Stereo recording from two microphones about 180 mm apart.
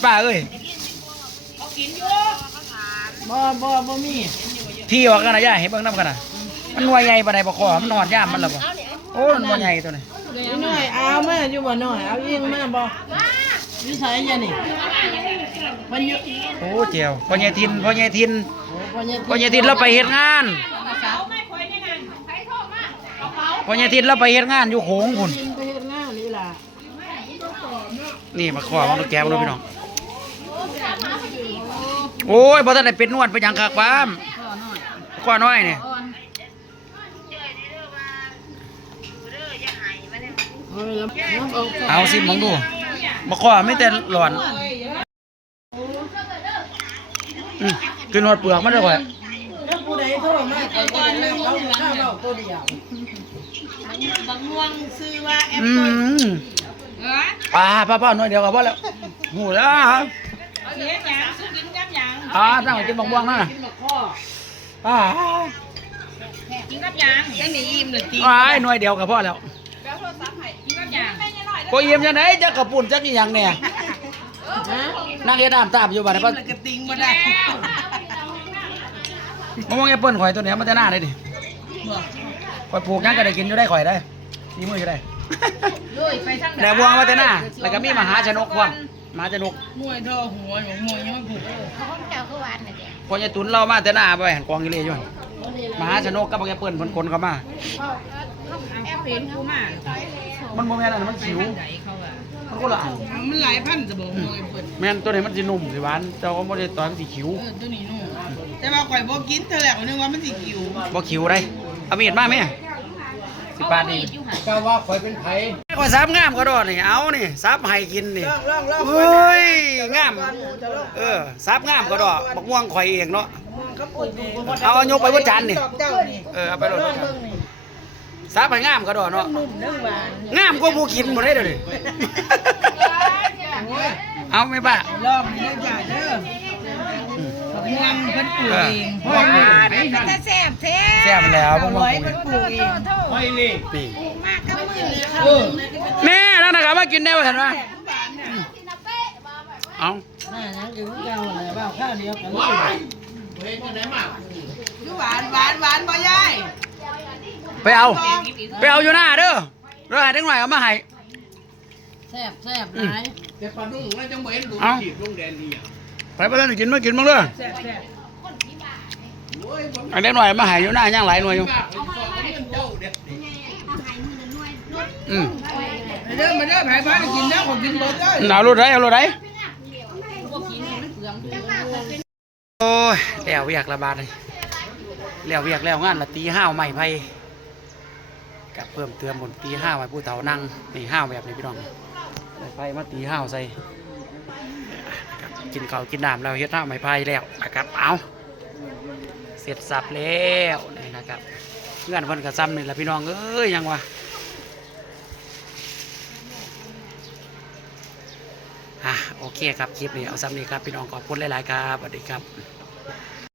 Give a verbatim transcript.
ป้าเอ้ยเขากินอยู่บ่บ่บ่มีที่ออกกันนะย่าเห็นเบิ่งน้ำกันนะมันวัยใหญ่ปานใดบ่คอมันนอนย่ามมันหรอบ่โอ้มันวัยใหญ่ตัวนี้หน่อยเอามาอยู่บ่หน่อยเอายิงมาบ่นี่ใช่ยังนี่มันอยู่โอ้เจียวพ่อใหญ่ทินพ่อใหญ่ทินพ่อใหญ่ทินเราไปเฮ็ดงานพ่อใหญ่ทินเราไปเฮ็ดงานอยู่โขงพุ่นนี่มาขอมาดูแก้วดูพี่น้องโอ้ยพอท่านได้เป็นนวดไปยังคักบ้ามข้อน้อยเนี่ยเอาสิมองดูมาข้อไม่แต่หลอนกินนวดเปลือกมันได้ก่อนถ้าผู้ใดโทษมากก่อนนึงเขาข้าวเราตัวเดียวบางม่วงซื้อว่าแอปเปิ้ลอ่าป้าป้าหน่อยเดียวกับพ่อแล้วหูแล้วครับอ่าตั้งแต่กินบางม่วงนะอ่ากินกับยางยังมีอิ่มเลยตีอ่าหน่อยเดียวกับพ่อแล้วก็อิ่มยังไงจะกระปุ่นจะกี่อย่างเนี่ยนั่งเฮ็ดน้ำตามอยู่บ้านป้ากระติงมาได้มะม่วงแอปเปิ้ลข่อยตัวเนี้ยมันจะน่าเลยดิข่อยปลูกยังก็ได้กินอยู่ได้ข่อยได้ทีมืออยู่ได้แต่บวงมาแต่หน้าแล้วก็มีมหาชนกว่ามหาชนกมวยเท่าหัวมวยยังไม่ผูกเขาของเจ้าเขาหวานนะเจ้พอจะตุนเรามาแต่หน้าไปหันกองกิเลสอยู่มหาชนกก็บางแกเปิ้ลคนเขามาแอปเปิ้ลกูมามันโมเมนต์อะไรมันสิวมันก็ละอันมันหลายพันจะบอกมวยเปิ้ลแม่นตัวนี้มันสีนุ่มสีหวานแต่ว่าโมเดลตัวมันสีขิวตัวนี้นุ่มแต่ว่าข่อยบ่กินเธอแหละนึกว่ามันสีขิวบ่ขิวได้เอามีดมาไหมสิบบาทนี่ก็ว่าข่อยเป็นไผ่ข่อยซับงามก็ดอนี่เอานี่ซับไห้กินนี่เฮ้ยงามเออซับงามก็ดอบักม่วงข่อยเองเนาะเอาเอายกไปวัดจันนี่เออเอาไปโหลดซับไห้งามก็ดอเนาะงามก็ผู้กินหมดได้เลยเอาไหมป้ารอบนี้ได้จ่ายเด้อบักม่วงเพิ่นปลูกเองมันจะแซ่บแท้แซ่บแล้วบักม่วงเพิ่นปลูกเองไอ้นี่นี่มากก็มือแม่นั่นนะครับมากินได้เห็นไหมเอาหน้านั้นคือเก่าเลยเปล่าข้าวเดียวกันเฮ้ยคนไหนมาดูหวานหวานหวานบ่ยายไปเอาไปเอาอยู่หน้าเด้อเราให้ทั้งหน่อยเอามาให้แซ่บแซ่บไหนแต่ปลาดุ้งแล้วจังเว้นดูขีดลงแดนดีอ่ะไปไปแล้วกินมากินบ้างเด้ออันนี้หน่อยมาหายอยู่หน้าย่างหลายหน่วยอยู่อืมมาเด้อมาเด้อไผ่บ้านกินแล้วผมกินหมดเลยเอาลูกได้เอาลูกได้โอ้ยแล้วเวียกระบาดเลยแล้วเวียกแล้วงานละตีห้าวใหม่ไผ่กับเพิ่มเติมบนตีห้าวไว้ผู้เฒ่านั่งนี่ห้าวแบบนี้พี่น้องไผ่มาตีห้าวใส่กินข้าวกินน้ำแล้วเฮ็ดห้าวใหม่ไผ่แล้วนะครับเอาเสร็จสับแล้วนี่นะครับเพื่อนคนกระซ้ำนี่แหละพี่น้องเอ้ยยังวะอ่ะโอเคครับคลิปนี้เอาซ้ำนี้ครับพี่น้องขอบคุณหลายๆครับสวัสดีครับ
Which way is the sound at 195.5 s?
Centre (ahead or behind).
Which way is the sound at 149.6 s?
5° right (ahead or behind).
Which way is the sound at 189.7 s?
15° right (ahead or behind).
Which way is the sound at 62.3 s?
5° left (ahead or behind).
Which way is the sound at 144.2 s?
70° left (ahead or behind).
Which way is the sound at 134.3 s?
5° left (ahead or behind).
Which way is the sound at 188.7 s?
10° right (ahead or behind).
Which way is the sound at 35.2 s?
5° left (ahead or behind).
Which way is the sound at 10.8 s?
Centre (ahead or behind).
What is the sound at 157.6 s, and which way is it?
Speech, 10° left (ahead or behind).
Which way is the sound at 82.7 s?
10° right (ahead or behind).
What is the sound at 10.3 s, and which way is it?
Speech, 25° left (ahead or behind).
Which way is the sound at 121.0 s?
15° right (ahead or behind).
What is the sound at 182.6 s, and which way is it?
Speech, centre (ahead or behind).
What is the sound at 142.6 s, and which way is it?
Speech, 65° left (ahead or behind).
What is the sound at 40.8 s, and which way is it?
Speech, centre (ahead or behind).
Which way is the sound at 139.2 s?
70° left (ahead or behind).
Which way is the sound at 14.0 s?
Centre (ahead or behind).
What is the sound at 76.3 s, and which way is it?
Speech, 15° left (ahead or behind).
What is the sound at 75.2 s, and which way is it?
Speech, 20° right (ahead or behind).